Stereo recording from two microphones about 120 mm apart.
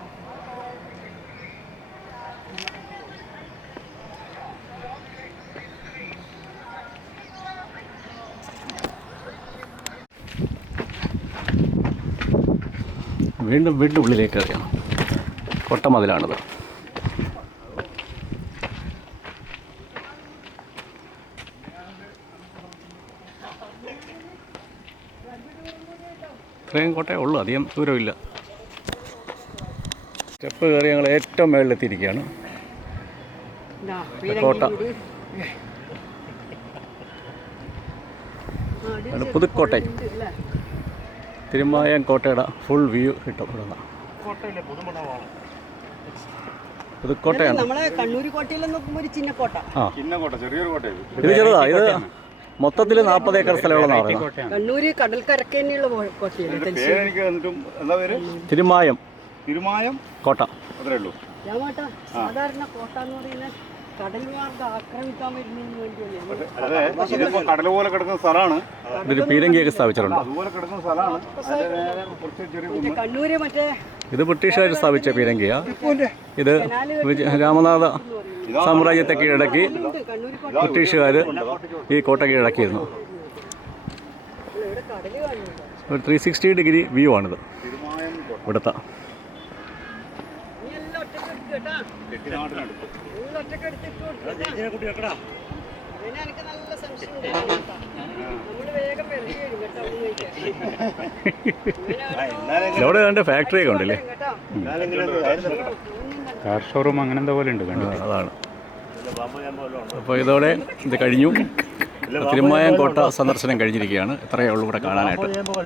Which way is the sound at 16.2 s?
20° right (ahead or behind).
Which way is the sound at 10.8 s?
15° right (ahead or behind).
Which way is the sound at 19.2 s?
15° right (ahead or behind).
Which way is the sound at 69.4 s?
25° right (ahead or behind).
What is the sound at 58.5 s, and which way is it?
Speech, 30° right (ahead or behind).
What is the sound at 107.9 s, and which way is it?
Speech, 20° right (ahead or behind).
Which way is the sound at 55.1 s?
30° right (ahead or behind).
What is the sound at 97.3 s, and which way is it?
Speech, 20° right (ahead or behind).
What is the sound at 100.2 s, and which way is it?
Speech, 15° right (ahead or behind).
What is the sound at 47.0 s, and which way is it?
Speech, 25° right (ahead or behind).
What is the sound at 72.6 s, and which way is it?
A man's voice, 20° right (ahead or behind).